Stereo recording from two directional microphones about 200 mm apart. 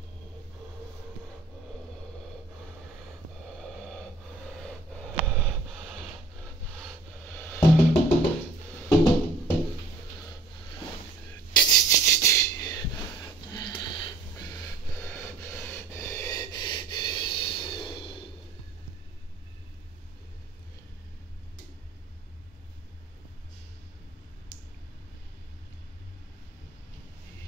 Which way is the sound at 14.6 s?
10° left (ahead or behind).